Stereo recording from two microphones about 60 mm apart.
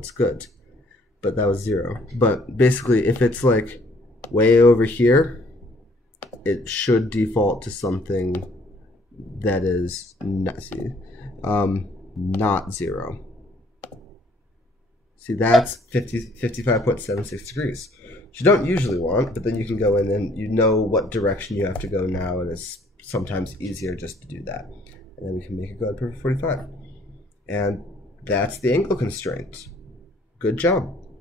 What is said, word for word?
it's good. But that was zero. But basically, if it's like way over here, it should default to something that is not, um, not zero. See, that's fifty, fifty-five point seven six degrees. Which you don't usually want, but then you can go in and you know what direction you have to go now, and it's sometimes easier just to do that. And then we can make it go at perfect forty-five. And that's the angle constraint. Good job.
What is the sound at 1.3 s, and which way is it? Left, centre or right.
Speech, left.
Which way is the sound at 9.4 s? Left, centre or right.
Left.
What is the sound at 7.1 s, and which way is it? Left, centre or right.
Speech, left.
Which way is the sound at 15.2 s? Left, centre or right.
Left.